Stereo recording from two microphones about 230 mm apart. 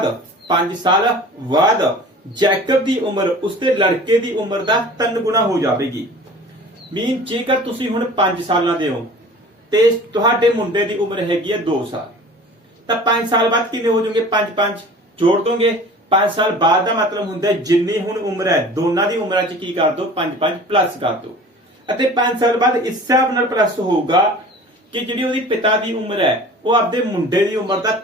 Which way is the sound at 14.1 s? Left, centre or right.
Centre.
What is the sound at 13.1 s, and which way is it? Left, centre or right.
A man's voice, centre.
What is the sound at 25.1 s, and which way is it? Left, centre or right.
A man's voice, right.